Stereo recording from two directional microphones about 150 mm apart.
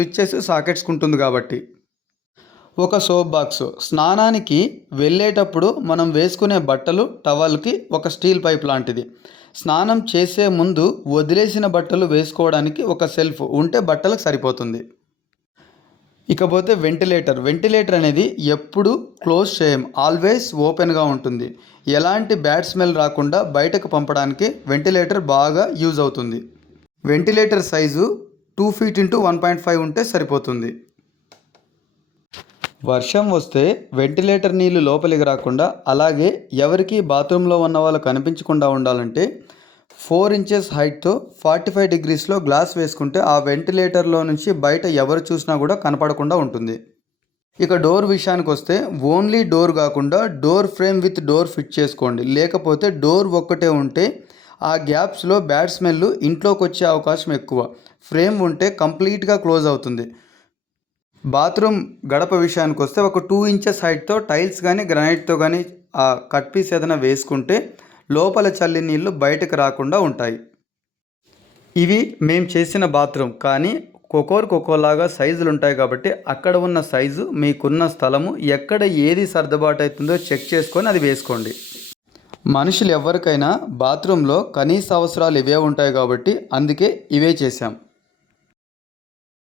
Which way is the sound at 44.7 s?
25° left (ahead or behind).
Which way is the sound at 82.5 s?
30° left (ahead or behind).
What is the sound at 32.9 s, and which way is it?
Speech, 45° left (ahead or behind).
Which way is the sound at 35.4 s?
25° left (ahead or behind).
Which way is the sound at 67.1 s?
15° left (ahead or behind).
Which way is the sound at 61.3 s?
20° left (ahead or behind).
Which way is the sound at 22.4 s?
25° left (ahead or behind).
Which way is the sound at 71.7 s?
25° left (ahead or behind).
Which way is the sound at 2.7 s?
35° left (ahead or behind).